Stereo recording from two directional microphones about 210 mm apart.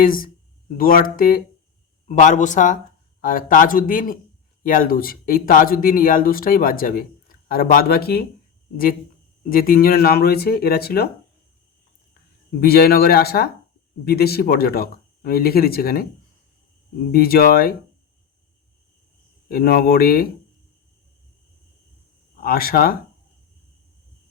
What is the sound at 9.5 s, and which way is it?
Speech, 45° left (ahead or behind).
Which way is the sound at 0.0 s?
40° left (ahead or behind).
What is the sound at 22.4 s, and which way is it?
Speech, 45° left (ahead or behind).